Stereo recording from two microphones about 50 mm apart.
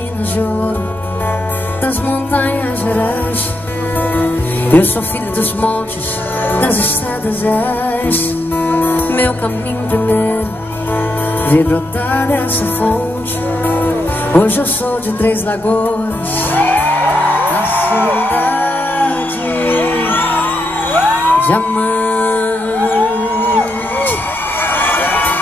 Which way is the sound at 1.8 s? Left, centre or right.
Left.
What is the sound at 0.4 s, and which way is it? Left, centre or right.
Music, left.